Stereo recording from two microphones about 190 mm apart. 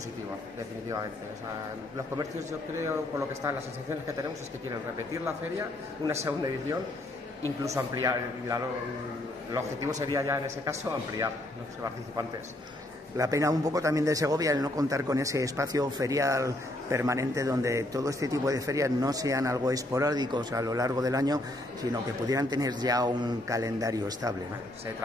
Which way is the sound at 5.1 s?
15° right (ahead or behind).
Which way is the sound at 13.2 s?
15° right (ahead or behind).